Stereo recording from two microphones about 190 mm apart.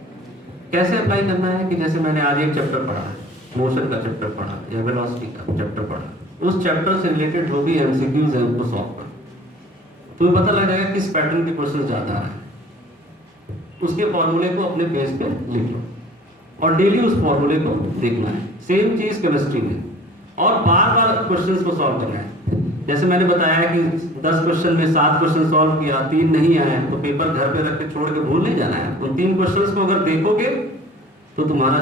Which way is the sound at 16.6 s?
45° right (ahead or behind).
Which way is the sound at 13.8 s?
45° right (ahead or behind).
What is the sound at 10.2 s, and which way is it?
A man's voice, 45° right (ahead or behind).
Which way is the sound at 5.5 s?
40° right (ahead or behind).